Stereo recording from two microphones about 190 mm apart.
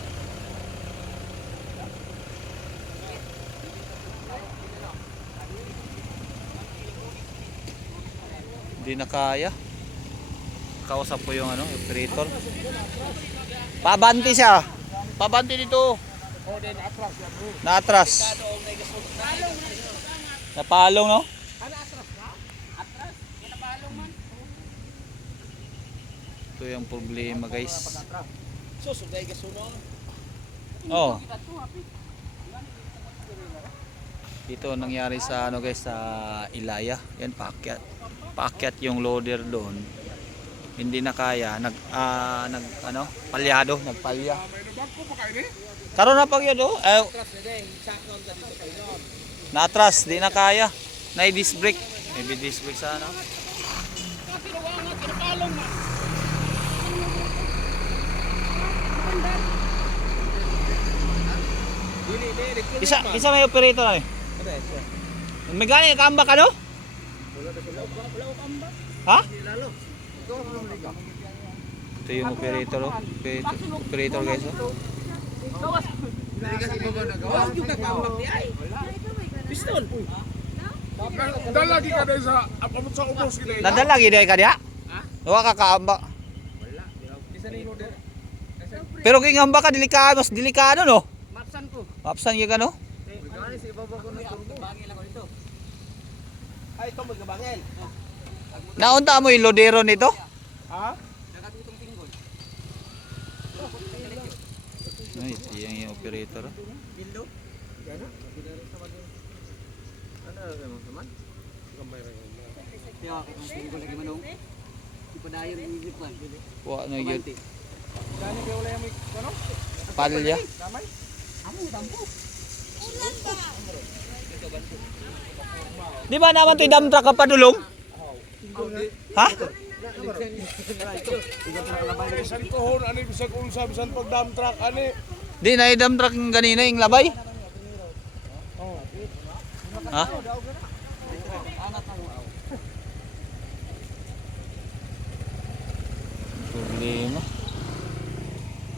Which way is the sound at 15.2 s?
Centre (ahead or behind).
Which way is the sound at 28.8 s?
50° right (ahead or behind).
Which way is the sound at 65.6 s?
45° right (ahead or behind).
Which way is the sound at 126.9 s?
15° right (ahead or behind).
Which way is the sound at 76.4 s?
65° right (ahead or behind).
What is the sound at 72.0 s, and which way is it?
Speech, 10° right (ahead or behind).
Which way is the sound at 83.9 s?
25° right (ahead or behind).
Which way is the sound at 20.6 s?
25° right (ahead or behind).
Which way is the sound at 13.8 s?
20° right (ahead or behind).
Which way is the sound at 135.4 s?
Centre (ahead or behind).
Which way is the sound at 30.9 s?
30° right (ahead or behind).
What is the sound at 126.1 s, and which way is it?
A man's voice, 40° right (ahead or behind).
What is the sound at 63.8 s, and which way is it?
Speech, 30° right (ahead or behind).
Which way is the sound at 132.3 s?
55° left (ahead or behind).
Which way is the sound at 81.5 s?
55° left (ahead or behind).